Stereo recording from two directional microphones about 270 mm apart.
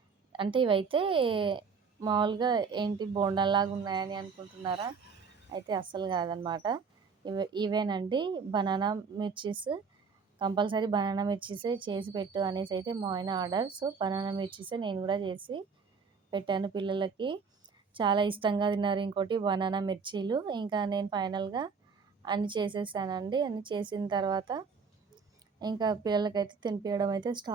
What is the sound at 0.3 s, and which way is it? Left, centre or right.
A woman's voice, centre.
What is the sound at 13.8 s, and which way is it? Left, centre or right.
A woman's voice, centre.